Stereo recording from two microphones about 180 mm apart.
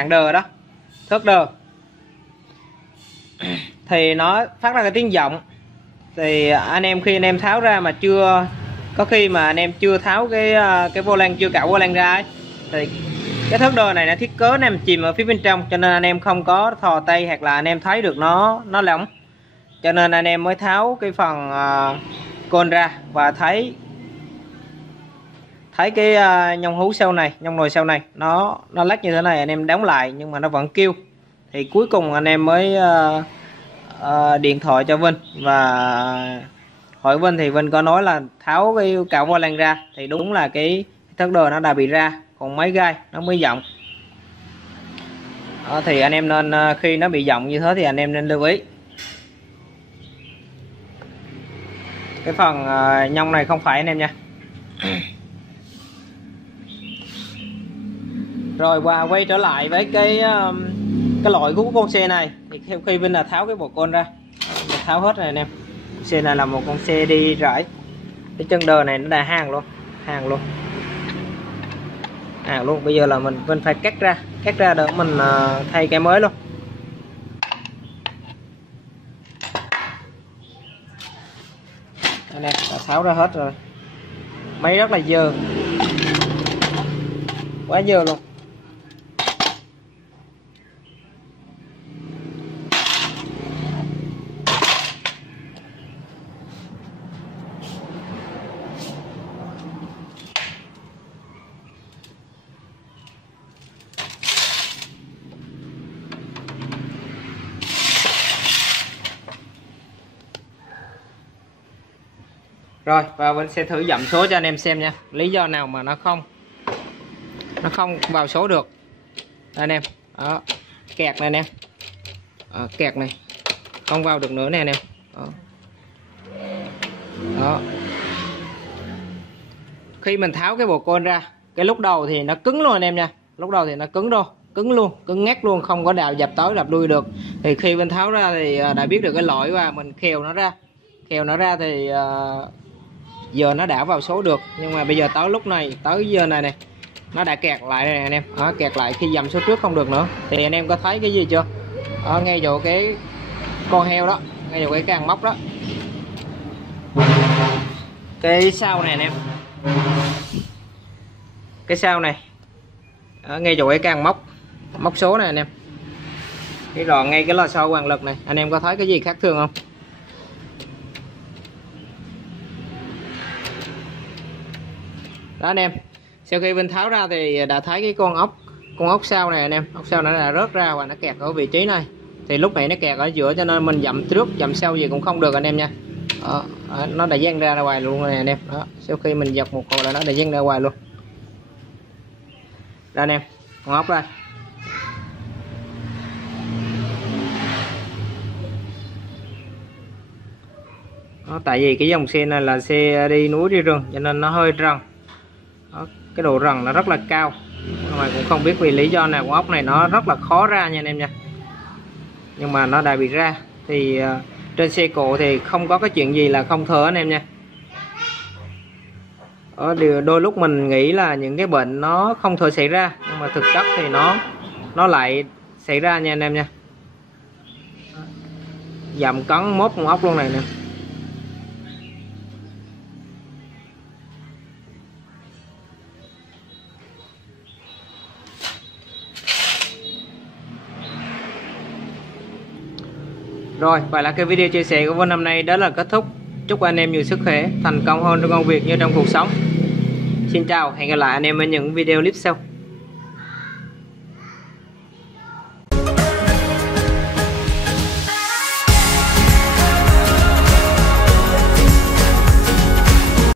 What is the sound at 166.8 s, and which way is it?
Speech, 5° left (ahead or behind).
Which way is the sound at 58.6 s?
25° left (ahead or behind).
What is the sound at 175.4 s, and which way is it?
Speech, 25° right (ahead or behind).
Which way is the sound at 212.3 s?
5° right (ahead or behind).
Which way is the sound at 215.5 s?
5° right (ahead or behind).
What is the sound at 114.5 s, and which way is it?
Speech, 20° right (ahead or behind).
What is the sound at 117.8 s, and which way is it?
Speech, 50° right (ahead or behind).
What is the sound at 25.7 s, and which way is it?
Speech, 5° right (ahead or behind).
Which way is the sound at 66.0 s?
15° left (ahead or behind).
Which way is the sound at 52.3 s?
10° left (ahead or behind).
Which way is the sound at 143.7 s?
35° right (ahead or behind).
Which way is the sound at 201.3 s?
10° right (ahead or behind).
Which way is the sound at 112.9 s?
5° left (ahead or behind).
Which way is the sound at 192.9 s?
20° right (ahead or behind).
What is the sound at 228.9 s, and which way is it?
Speech, 10° right (ahead or behind).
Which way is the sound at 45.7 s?
Centre (ahead or behind).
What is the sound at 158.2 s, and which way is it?
A woman's voice, 10° left (ahead or behind).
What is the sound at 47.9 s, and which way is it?
Speech, centre (ahead or behind).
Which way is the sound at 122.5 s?
50° right (ahead or behind).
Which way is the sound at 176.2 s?
40° right (ahead or behind).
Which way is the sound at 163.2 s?
5° left (ahead or behind).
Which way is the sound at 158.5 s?
30° left (ahead or behind).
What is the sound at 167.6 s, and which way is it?
Speech, 20° right (ahead or behind).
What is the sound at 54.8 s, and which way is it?
Throat clearing, 5° right (ahead or behind).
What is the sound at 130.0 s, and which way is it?
Speech, 50° right (ahead or behind).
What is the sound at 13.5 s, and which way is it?
Speech, centre (ahead or behind).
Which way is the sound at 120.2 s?
40° right (ahead or behind).